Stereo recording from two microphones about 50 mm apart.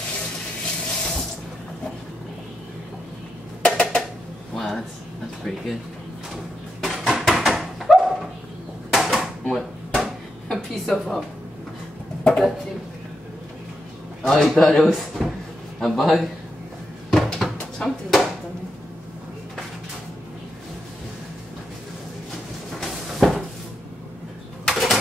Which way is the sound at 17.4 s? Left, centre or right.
Centre.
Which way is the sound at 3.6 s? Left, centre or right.
Left.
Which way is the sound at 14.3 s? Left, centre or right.
Centre.